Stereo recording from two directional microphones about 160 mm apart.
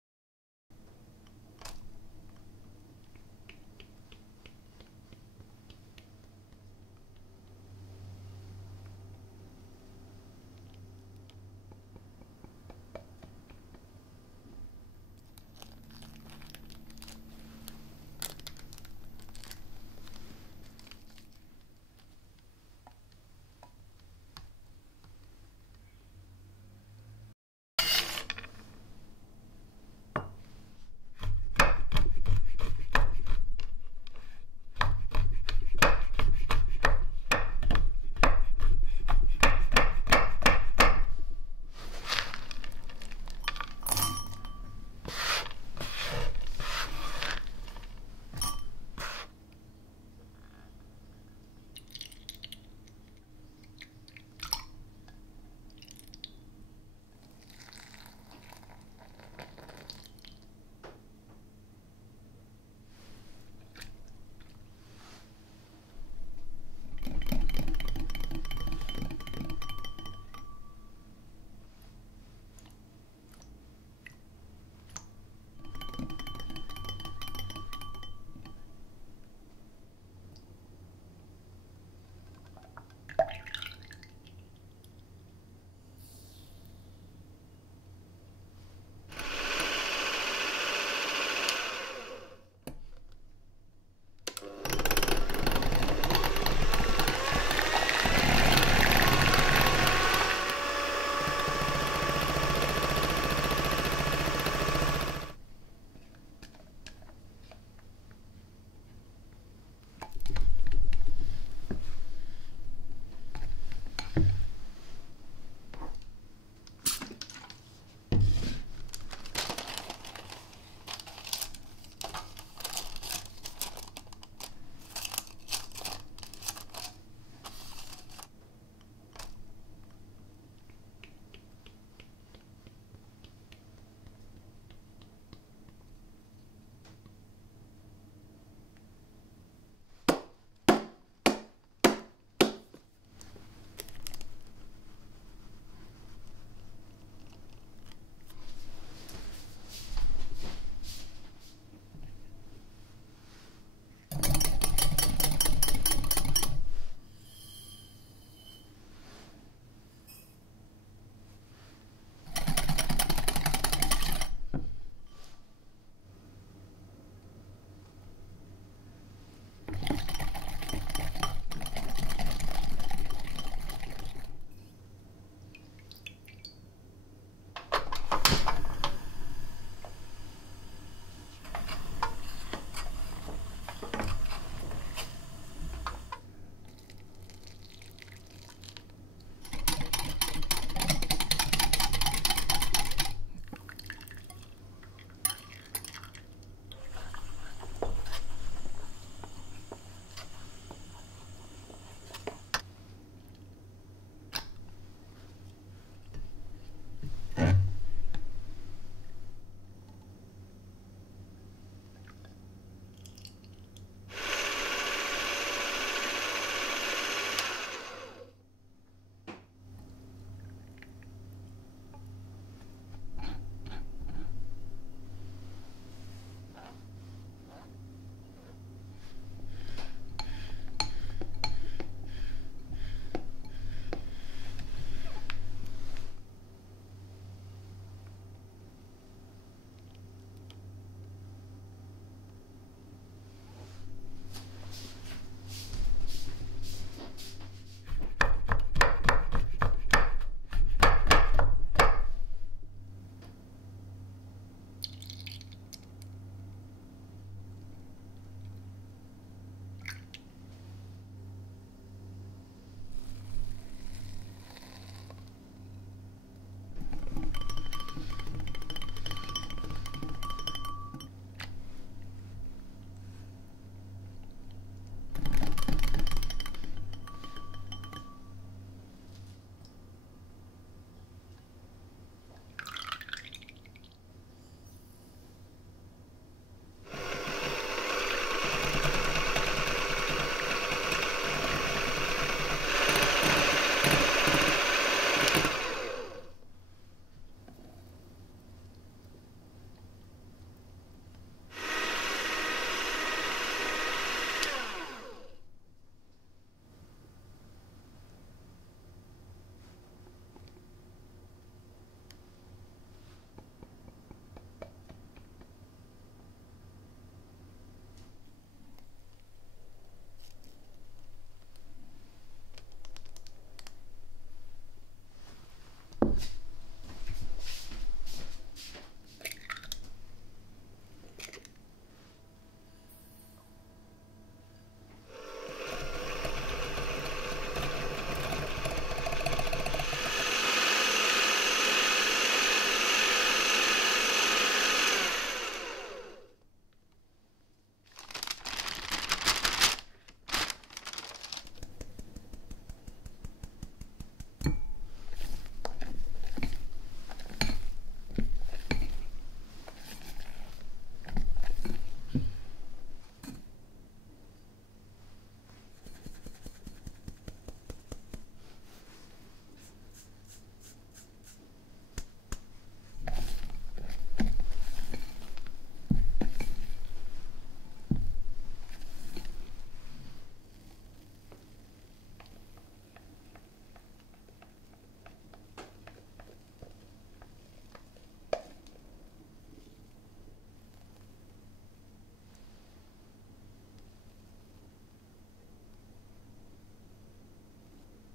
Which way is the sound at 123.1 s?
Centre (ahead or behind).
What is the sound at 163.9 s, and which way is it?
Mechanisms, centre (ahead or behind).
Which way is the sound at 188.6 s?
10° right (ahead or behind).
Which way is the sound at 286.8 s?
Centre (ahead or behind).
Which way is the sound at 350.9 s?
20° left (ahead or behind).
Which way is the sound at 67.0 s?
5° right (ahead or behind).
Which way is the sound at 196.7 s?
10° right (ahead or behind).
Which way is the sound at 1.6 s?
Centre (ahead or behind).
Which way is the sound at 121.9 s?
Centre (ahead or behind).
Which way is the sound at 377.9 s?
10° right (ahead or behind).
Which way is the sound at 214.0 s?
Centre (ahead or behind).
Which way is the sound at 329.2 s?
10° right (ahead or behind).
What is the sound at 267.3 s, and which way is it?
Music, 5° right (ahead or behind).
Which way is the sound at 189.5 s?
5° right (ahead or behind).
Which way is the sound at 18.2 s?
5° right (ahead or behind).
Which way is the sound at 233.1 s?
5° right (ahead or behind).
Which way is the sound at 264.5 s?
10° right (ahead or behind).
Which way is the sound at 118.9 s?
5° right (ahead or behind).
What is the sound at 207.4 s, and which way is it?
Music, 5° right (ahead or behind).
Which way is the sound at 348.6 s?
Centre (ahead or behind).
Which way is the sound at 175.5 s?
5° right (ahead or behind).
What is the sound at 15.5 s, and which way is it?
Crumpling, 15° right (ahead or behind).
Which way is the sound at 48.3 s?
15° right (ahead or behind).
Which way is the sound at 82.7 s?
5° right (ahead or behind).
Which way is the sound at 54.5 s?
5° right (ahead or behind).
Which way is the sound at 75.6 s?
5° right (ahead or behind).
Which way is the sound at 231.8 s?
Centre (ahead or behind).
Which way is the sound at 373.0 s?
5° right (ahead or behind).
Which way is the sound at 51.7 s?
10° right (ahead or behind).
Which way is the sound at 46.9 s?
5° right (ahead or behind).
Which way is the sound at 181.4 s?
10° right (ahead or behind).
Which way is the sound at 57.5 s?
10° right (ahead or behind).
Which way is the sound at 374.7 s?
5° right (ahead or behind).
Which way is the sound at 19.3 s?
Centre (ahead or behind).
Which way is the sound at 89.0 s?
5° right (ahead or behind).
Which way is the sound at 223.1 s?
5° right (ahead or behind).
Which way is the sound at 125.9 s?
10° right (ahead or behind).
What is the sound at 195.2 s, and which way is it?
Dishes, 10° right (ahead or behind).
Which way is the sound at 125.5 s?
Centre (ahead or behind).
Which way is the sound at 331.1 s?
5° right (ahead or behind).